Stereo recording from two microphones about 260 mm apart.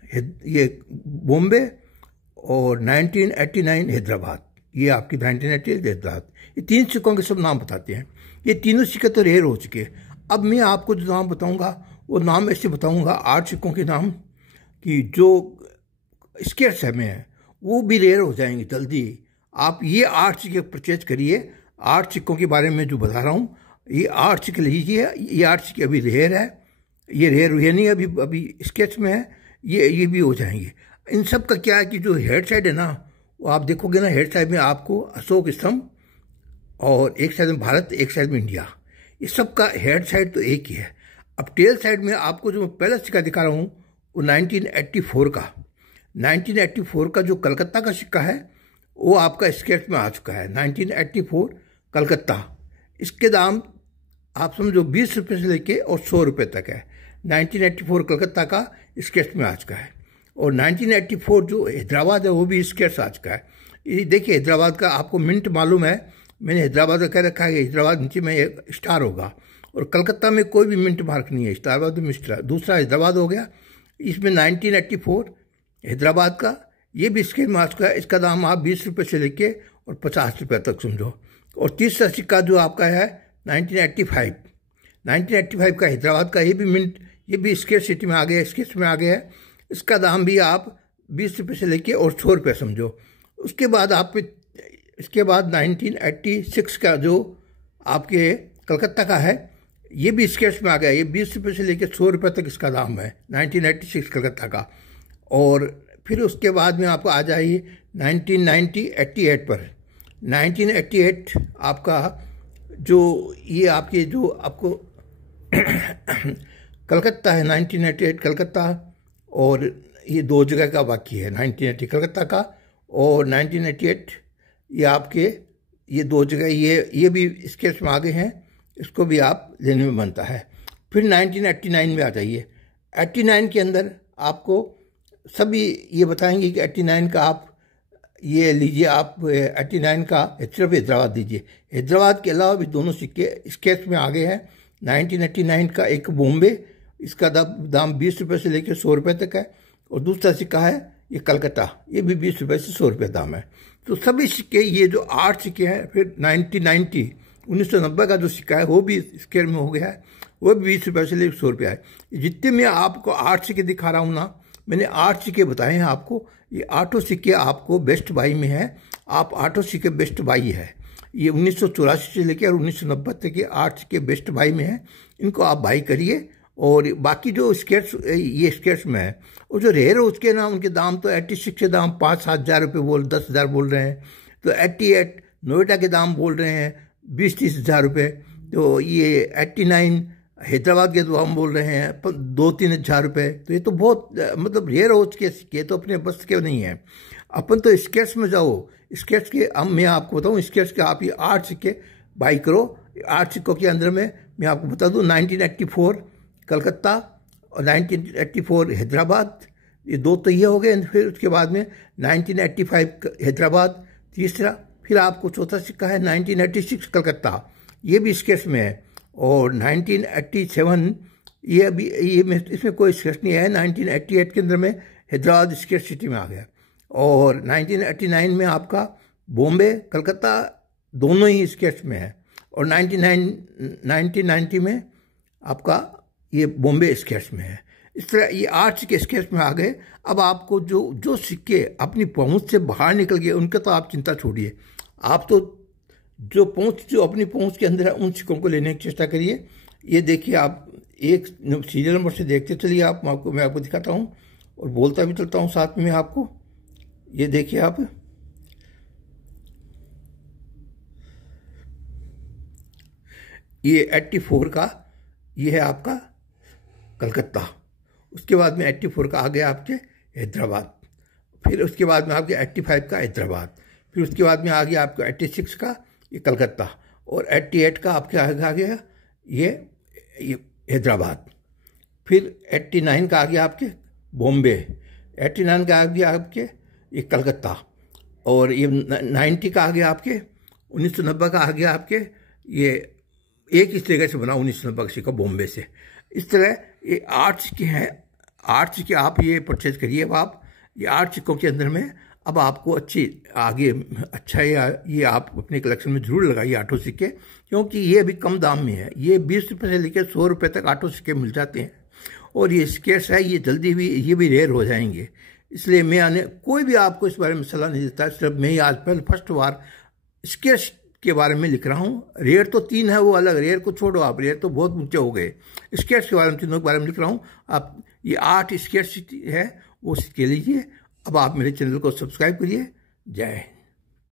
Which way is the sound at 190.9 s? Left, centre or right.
Left.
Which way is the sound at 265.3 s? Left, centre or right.
Left.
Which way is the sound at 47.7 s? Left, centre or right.
Left.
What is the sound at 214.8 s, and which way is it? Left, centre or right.
Speech, left.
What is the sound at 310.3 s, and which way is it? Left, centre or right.
Speech, left.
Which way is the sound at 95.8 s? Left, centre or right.
Left.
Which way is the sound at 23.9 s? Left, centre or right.
Left.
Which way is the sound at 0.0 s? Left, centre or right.
Left.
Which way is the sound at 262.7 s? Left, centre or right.
Left.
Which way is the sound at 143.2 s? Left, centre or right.
Left.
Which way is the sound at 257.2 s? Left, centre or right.
Left.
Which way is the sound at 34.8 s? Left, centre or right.
Left.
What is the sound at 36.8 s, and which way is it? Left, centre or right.
A man's voice, left.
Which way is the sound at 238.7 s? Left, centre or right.
Left.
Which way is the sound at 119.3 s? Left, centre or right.
Left.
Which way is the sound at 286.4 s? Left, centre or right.
Left.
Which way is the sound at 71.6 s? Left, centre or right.
Left.